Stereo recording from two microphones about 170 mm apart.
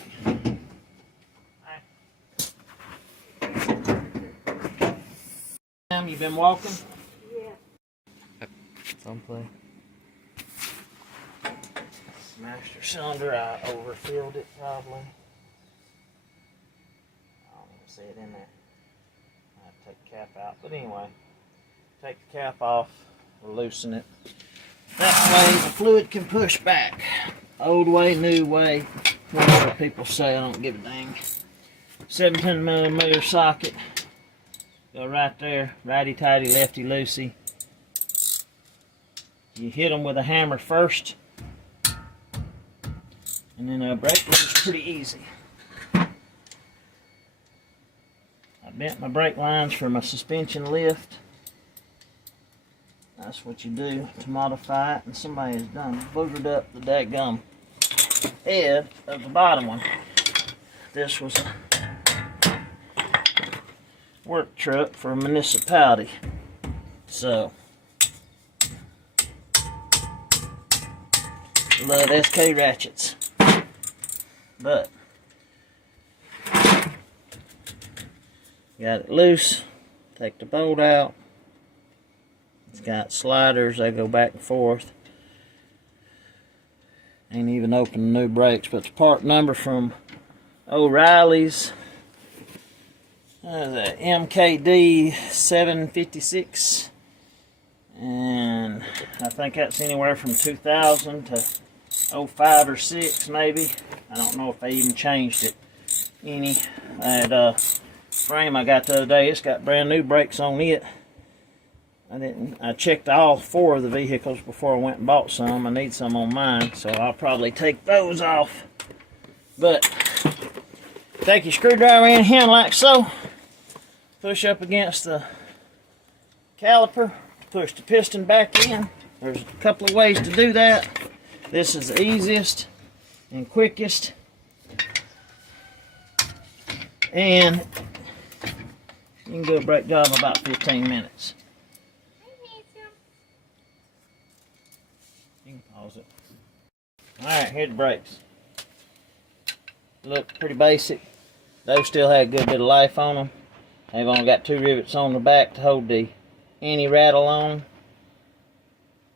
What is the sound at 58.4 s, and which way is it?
Speech, 30° right (ahead or behind).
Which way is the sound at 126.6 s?
50° right (ahead or behind).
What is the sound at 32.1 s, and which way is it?
Speech, 65° right (ahead or behind).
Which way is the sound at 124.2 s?
40° right (ahead or behind).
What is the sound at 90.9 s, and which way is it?
Mechanisms, 35° right (ahead or behind).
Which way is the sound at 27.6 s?
50° right (ahead or behind).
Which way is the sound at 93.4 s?
45° right (ahead or behind).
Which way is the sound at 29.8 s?
55° right (ahead or behind).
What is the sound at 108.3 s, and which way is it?
Mechanisms, 30° right (ahead or behind).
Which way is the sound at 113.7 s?
40° right (ahead or behind).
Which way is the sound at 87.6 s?
65° right (ahead or behind).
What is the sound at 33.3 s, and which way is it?
Speech, 40° right (ahead or behind).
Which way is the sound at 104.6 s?
25° right (ahead or behind).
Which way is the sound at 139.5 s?
45° right (ahead or behind).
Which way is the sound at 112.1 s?
40° right (ahead or behind).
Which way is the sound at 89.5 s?
35° right (ahead or behind).